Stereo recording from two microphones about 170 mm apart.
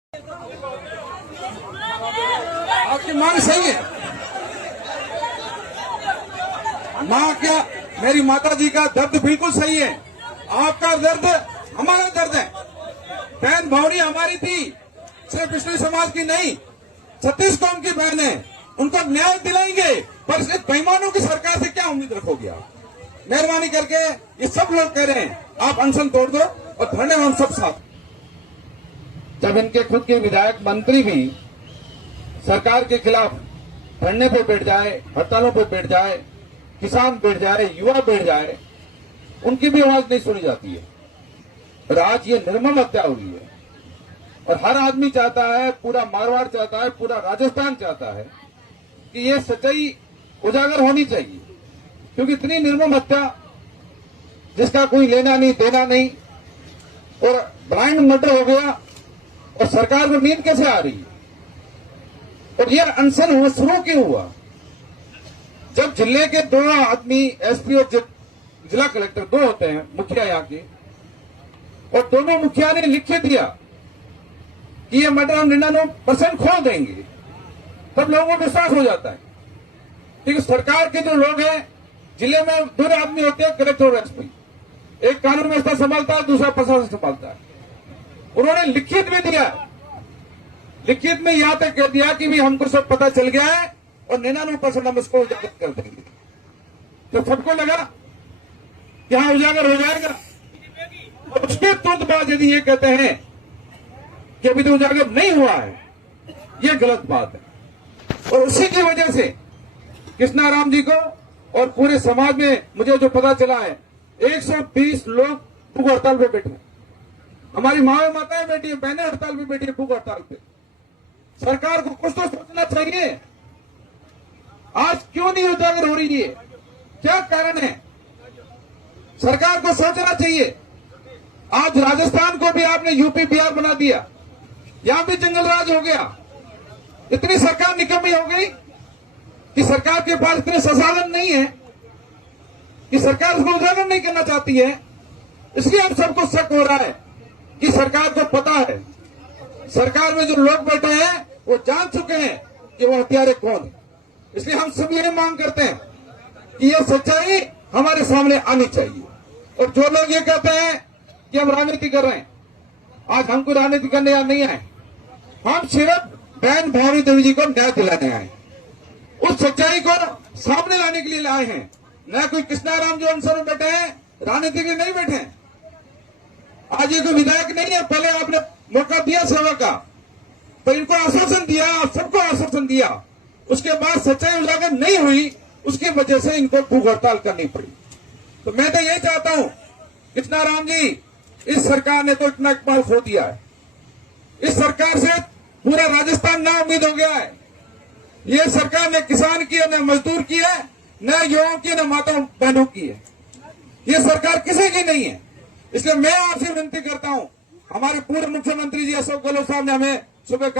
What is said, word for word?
आपकी मांग सही है। माँ क्या, मेरी माता जी का दर्द बिल्कुल सही है। आपका दर्द हमारा दर्द है। बहन भौरी हमारी थी, सिर्फ पिछले समाज की नहीं, छत्तीस कौम की बहन है। उनको न्याय दिलाएंगे, पर सिर्फ बेईमानों की सरकार से क्या उम्मीद रखोगे आप? मेहरबानी करके ये सब लोग कह रहे हैं, आप अनशन तोड़ दो और धरने में हम सब साथ। जब इनके खुद के विधायक मंत्री भी सरकार के खिलाफ धरने पे बैठ जाए, हड़तालों पे बैठ जाए, किसान बैठ जाए, युवा बैठ जाए, उनकी भी आवाज नहीं सुनी जाती है। और आज ये निर्मम हत्या हुई है और हर आदमी चाहता है, पूरा मारवाड़ चाहता है, पूरा राजस्थान चाहता है कि ये सच्चाई उजागर होनी चाहिए, क्योंकि इतनी निर्मम हत्या जिसका कोई लेना नहीं देना नहीं और ब्लाइंड मर्डर हो गया और सरकार को नींद कैसे आ रही है? और यह अनशन हुआ शुरू क्यों हुआ? जब जिले के दो आदमी एसपी और जिला कलेक्टर दो होते हैं, मुखिया यहाँ के, और दोनों मुखिया ने लिख दिया कि ये मर्डर हम निन्यानवे परसेंट खोल देंगे, तब लोगों को विश्वास हो जाता है। क्योंकि सरकार के जो लोग हैं, जिले में दो आदमी होते हैं, कलेक्टर और एसपी, एक कानून व्यवस्था संभालता है, दूसरा प्रशासन संभालता है। उन्होंने लिखित में दिया, लिखित में यहां तक कह दिया कि भी हमको सब पता चल गया है और निन्यानवे परसेंट हम इसको उजागर कर देंगे। तो सबको लगा कि हाँ उजागर हो जाएगा, और उसके तुरंत बाद यदि ये कहते हैं कि अभी तो उजागर नहीं हुआ है, ये गलत बात है। और उसी की वजह से कृष्णाराम जी को और पूरे समाज में मुझे जो पता चला है, एक सौ बीस लोग भूख हड़ताल पे बैठे। हमारी माँ माताएं बैठी है, बहनें हड़ताल पे बैठी है, भूख हड़ताल पे। सरकार को कुछ तो सोचना चाहिए। आज क्यों नहीं उजागर हो रही है, क्या कारण है? सरकार को सोचना चाहिए। आज राजस्थान को भी आपने यूपी बिहार बना दिया, यहां भी जंगल राज हो गया। इतनी सरकार निकम्मी हो गई कि सरकार के पास इतने संसाधन नहीं है कि सरकार उसको उजागर नहीं करना चाहती है। इसलिए अब सबको शक हो रहा है कि सरकार को पता है, सरकार में जो लोग बैठे हैं वो जान चुके हैं कि वो हत्यारे कौन है। इसलिए हम सब ये मांग करते हैं कि ये सच्चाई हमारे सामने आनी चाहिए। और जो लोग ये कहते हैं कि हम राजनीति कर रहे हैं, आज हमको राजनीति करने या नहीं आए, हम सिर्फ बहन भौरी देवी जी को न्याय दिलाने आए, उस सच्चाई को सामने लाने के लिए आए हैं। न कोई कृष्णाराम जो अनशन में बैठे हैं, राजनीति के नहीं बैठे हैं। आज ये कोई विधायक नहीं है, पहले आपने मौका दिया सेवा का, पर इनको आश्वासन दिया, आप सबको आश्वासन दिया, उसके बाद सच्चाई उजागर नहीं हुई, उसकी वजह से इनको भूख हड़ताल करनी पड़ी। तो मैं तो ये चाहता हूं, कृष्णाराम जी, इस सरकार ने तो इतना इकबाल खो दिया है। इस सरकार से पूरा राजस्थान ना उम्मीद हो गया है। ये सरकार ने किसान की है, न मजदूर की है, न युवाओं की, न माता बहनों की है। ये सरकार किसी की नहीं है। इसलिए मैं आपसे विनती करता हूं, हमारे पूर्व मुख्यमंत्री जी अशोक गहलोत साहब ने हमें सुबह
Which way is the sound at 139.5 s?
65° right (ahead or behind).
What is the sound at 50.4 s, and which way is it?
Speech, 75° right (ahead or behind).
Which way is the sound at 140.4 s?
75° right (ahead or behind).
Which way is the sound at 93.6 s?
60° right (ahead or behind).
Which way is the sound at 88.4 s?
80° right.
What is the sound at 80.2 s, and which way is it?
A man's voice, 90° right.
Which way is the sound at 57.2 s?
70° right (ahead or behind).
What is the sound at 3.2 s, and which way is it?
A man's voice, 70° right (ahead or behind).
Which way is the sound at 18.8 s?
65° right (ahead or behind).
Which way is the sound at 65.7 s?
90° right.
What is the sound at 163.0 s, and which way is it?
A man's voice, 65° right (ahead or behind).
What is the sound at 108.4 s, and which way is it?
A man's voice, 60° right (ahead or behind).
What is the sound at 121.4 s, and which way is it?
A man's voice, 80° right.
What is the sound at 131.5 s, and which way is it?
A man's voice, 75° right (ahead or behind).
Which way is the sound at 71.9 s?
90° right.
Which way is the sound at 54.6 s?
75° right (ahead or behind).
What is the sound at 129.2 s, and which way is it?
A man's voice, 70° right (ahead or behind).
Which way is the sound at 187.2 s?
65° right (ahead or behind).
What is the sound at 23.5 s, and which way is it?
A man's voice, 60° right (ahead or behind).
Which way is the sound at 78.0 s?
80° right.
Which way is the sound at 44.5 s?
75° right (ahead or behind).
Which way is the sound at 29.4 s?
80° right.